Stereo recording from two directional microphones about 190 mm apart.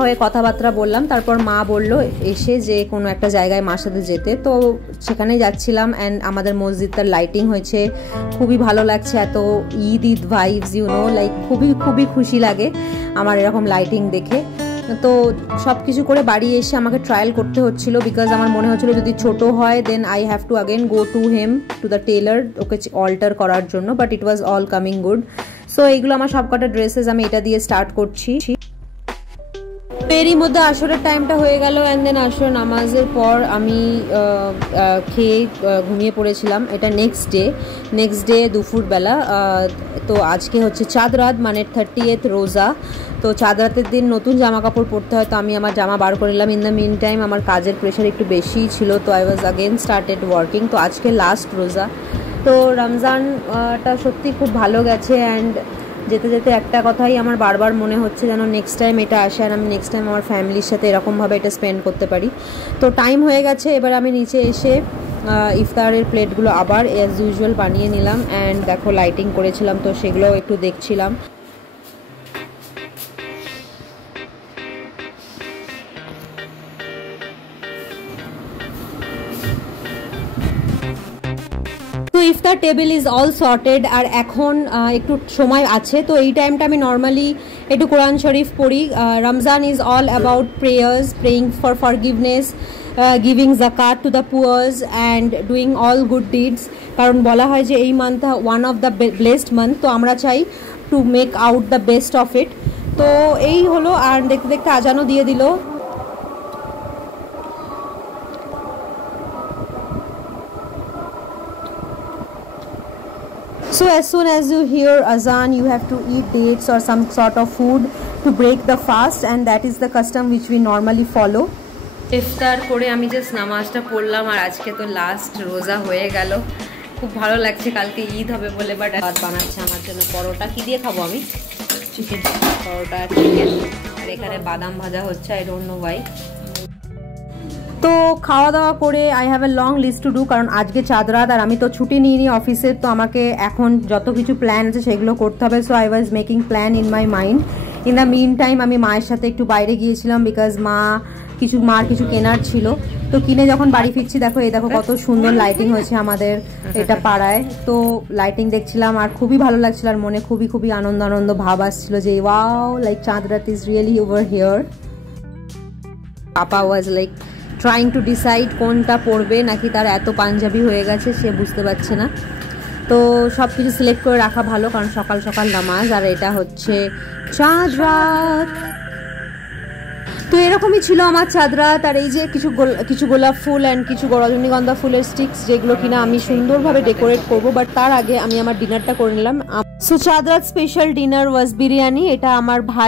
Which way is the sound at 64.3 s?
20° left (ahead or behind).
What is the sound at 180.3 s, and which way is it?
A woman's voice, 15° left (ahead or behind).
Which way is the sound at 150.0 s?
15° left (ahead or behind).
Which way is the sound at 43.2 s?
15° left (ahead or behind).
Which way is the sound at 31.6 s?
30° left (ahead or behind).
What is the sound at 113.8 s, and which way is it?
A woman's voice, 35° left (ahead or behind).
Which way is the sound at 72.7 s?
Centre (ahead or behind).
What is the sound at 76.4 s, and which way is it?
Music, centre (ahead or behind).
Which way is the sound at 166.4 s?
15° left (ahead or behind).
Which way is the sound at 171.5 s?
15° left (ahead or behind).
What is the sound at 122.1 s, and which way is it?
A woman's voice, centre (ahead or behind).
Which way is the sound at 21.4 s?
20° left (ahead or behind).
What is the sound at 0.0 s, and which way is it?
Speech, 15° left (ahead or behind).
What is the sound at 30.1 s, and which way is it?
A woman's voice, 25° left (ahead or behind).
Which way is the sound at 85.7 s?
25° left (ahead or behind).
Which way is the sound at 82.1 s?
30° left (ahead or behind).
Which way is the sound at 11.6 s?
15° left (ahead or behind).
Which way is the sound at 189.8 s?
35° left (ahead or behind).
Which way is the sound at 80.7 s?
Centre (ahead or behind).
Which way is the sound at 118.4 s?
25° left (ahead or behind).